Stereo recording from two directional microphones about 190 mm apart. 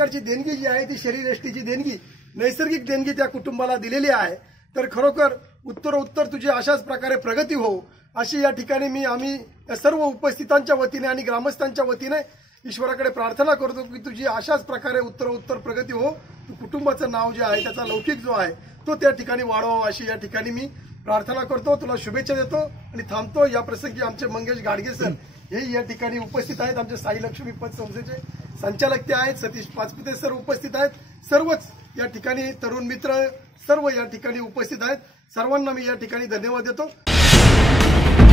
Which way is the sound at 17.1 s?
Centre (ahead or behind).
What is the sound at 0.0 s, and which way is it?
Speech, 25° right (ahead or behind).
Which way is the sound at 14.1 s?
25° right (ahead or behind).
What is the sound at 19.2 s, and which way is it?
A man's voice, centre (ahead or behind).